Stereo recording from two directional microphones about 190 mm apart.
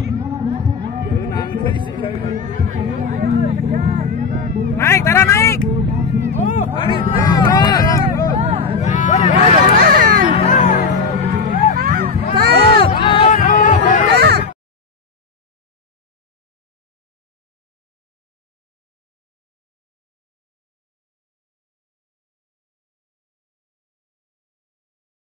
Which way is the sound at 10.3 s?
35° left (ahead or behind).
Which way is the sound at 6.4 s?
35° left (ahead or behind).